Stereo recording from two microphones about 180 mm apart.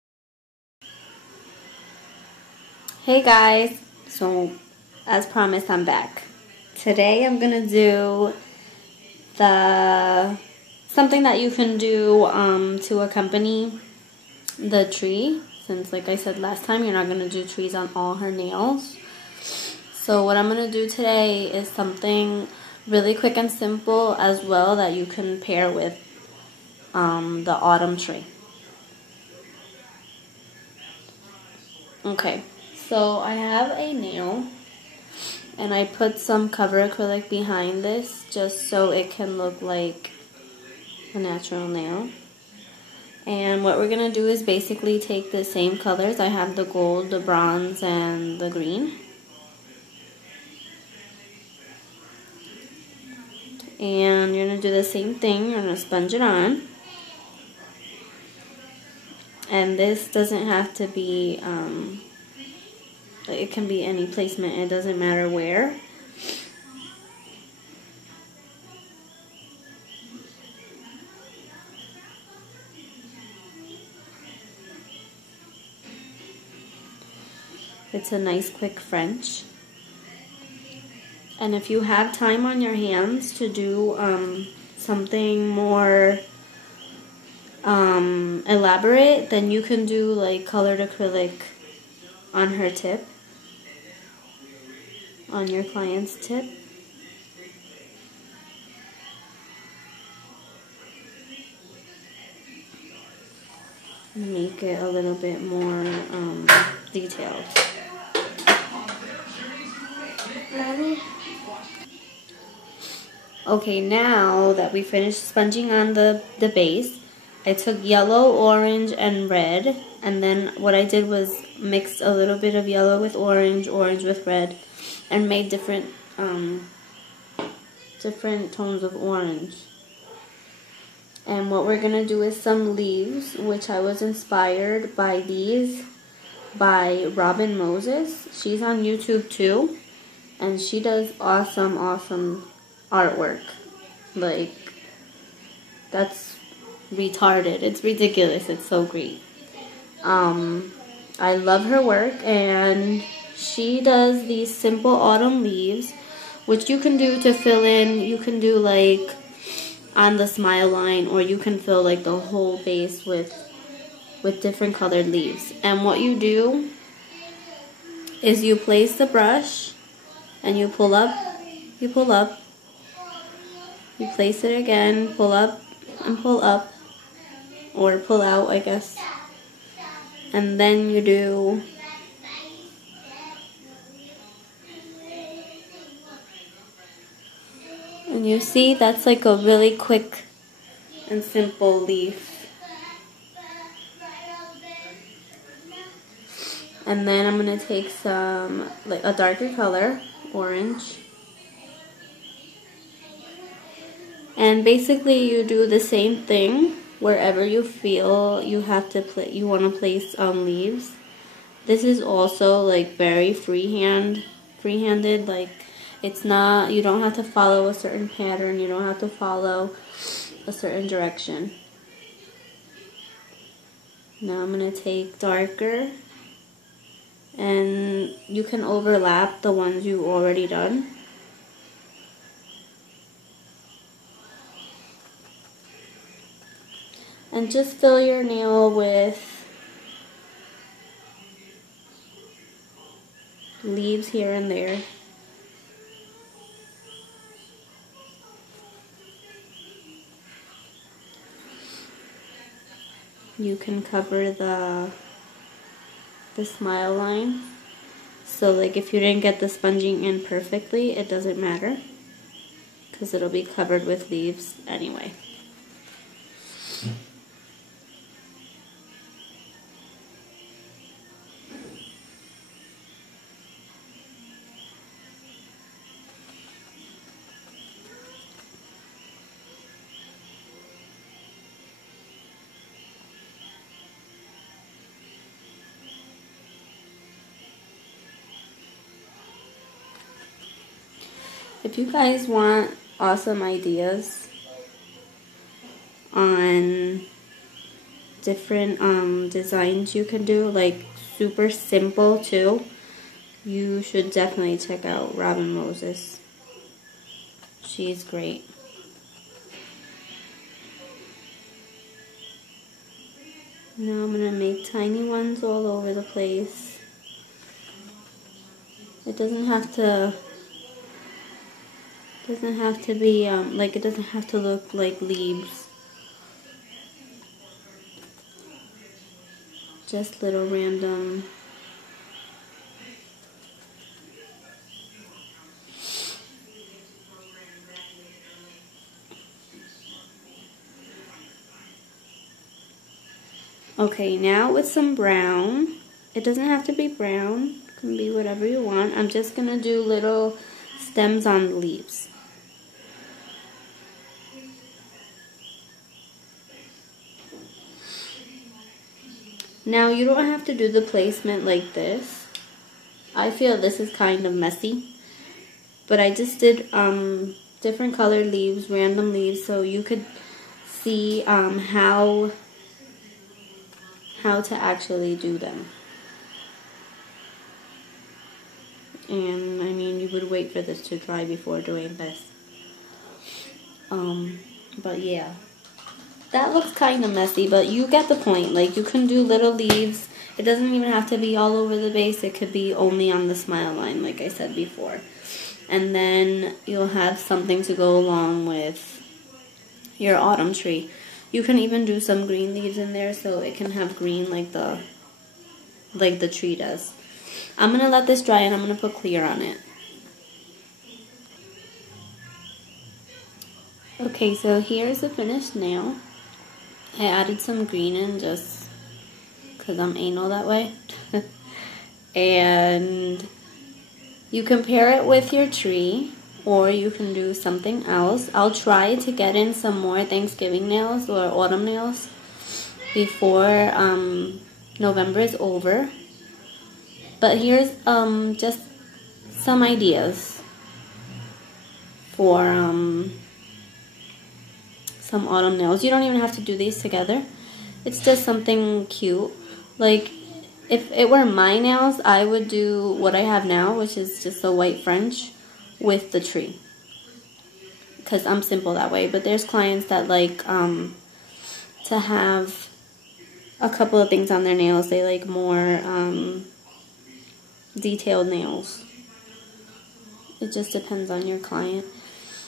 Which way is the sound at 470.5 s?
30° left (ahead or behind).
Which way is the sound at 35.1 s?
25° left (ahead or behind).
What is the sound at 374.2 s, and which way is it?
Speech, 35° left (ahead or behind).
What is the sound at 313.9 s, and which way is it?
Speech, 40° left (ahead or behind).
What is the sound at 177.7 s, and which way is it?
Speech, 35° left (ahead or behind).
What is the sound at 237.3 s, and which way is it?
Speech, 25° left (ahead or behind).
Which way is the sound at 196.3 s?
20° left (ahead or behind).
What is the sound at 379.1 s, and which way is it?
A woman's voice, 35° left (ahead or behind).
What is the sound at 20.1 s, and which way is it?
Speech, 25° left (ahead or behind).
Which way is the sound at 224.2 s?
25° left (ahead or behind).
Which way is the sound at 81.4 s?
35° left (ahead or behind).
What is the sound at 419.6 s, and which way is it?
Speech, 30° left (ahead or behind).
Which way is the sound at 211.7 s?
40° left (ahead or behind).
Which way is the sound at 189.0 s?
30° left (ahead or behind).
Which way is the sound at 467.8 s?
35° left (ahead or behind).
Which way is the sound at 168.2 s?
45° left (ahead or behind).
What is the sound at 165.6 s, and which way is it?
Speech, 40° left (ahead or behind).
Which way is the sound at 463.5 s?
35° left (ahead or behind).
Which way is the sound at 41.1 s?
25° left (ahead or behind).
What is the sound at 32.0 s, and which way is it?
A woman's voice, 25° left (ahead or behind).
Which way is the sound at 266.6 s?
25° left (ahead or behind).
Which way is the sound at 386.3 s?
45° left (ahead or behind).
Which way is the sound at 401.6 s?
45° left (ahead or behind).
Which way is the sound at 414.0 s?
30° left (ahead or behind).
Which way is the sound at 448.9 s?
30° left (ahead or behind).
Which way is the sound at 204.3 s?
40° left (ahead or behind).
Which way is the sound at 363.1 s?
25° left (ahead or behind).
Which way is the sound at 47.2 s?
30° left (ahead or behind).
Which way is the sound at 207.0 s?
30° left (ahead or behind).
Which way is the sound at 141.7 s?
25° left (ahead or behind).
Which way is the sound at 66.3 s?
40° left (ahead or behind).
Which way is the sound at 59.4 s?
35° left (ahead or behind).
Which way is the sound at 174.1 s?
45° left (ahead or behind).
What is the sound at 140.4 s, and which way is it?
A woman's voice, 25° left (ahead or behind).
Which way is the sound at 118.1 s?
35° left (ahead or behind).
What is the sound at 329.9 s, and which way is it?
Speech, 40° left (ahead or behind).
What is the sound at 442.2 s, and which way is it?
Speech, 30° left (ahead or behind).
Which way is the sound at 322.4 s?
40° left (ahead or behind).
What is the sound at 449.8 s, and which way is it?
A woman's voice, 30° left (ahead or behind).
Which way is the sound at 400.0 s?
40° left (ahead or behind).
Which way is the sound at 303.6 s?
40° left (ahead or behind).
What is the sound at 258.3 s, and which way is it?
A woman's voice, 40° left (ahead or behind).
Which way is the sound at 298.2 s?
40° left (ahead or behind).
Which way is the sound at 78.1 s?
35° left (ahead or behind).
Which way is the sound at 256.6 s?
30° left (ahead or behind).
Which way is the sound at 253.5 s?
40° left (ahead or behind).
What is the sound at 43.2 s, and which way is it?
Speech, 35° left (ahead or behind).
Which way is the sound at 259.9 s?
40° left (ahead or behind).